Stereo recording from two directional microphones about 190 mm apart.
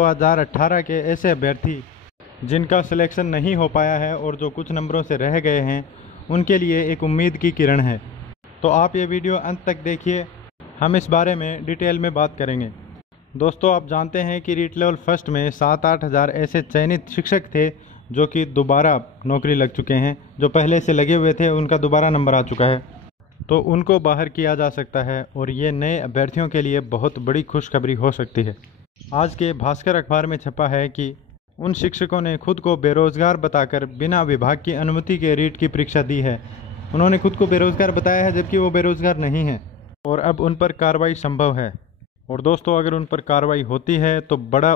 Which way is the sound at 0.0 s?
45° left (ahead or behind).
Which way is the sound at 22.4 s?
35° left (ahead or behind).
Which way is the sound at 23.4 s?
45° left (ahead or behind).